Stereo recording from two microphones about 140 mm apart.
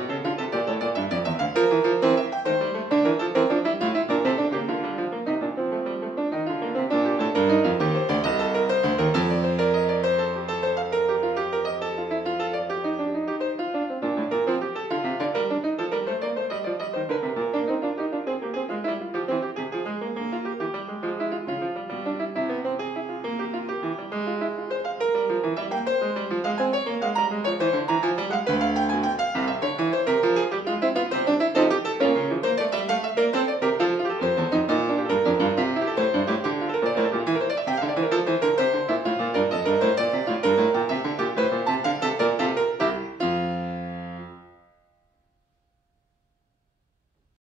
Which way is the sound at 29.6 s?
10° left (ahead or behind).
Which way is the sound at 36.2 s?
5° left (ahead or behind).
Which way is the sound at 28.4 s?
30° left (ahead or behind).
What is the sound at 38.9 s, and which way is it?
Music, 5° left (ahead or behind).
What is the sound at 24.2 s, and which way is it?
Music, 5° left (ahead or behind).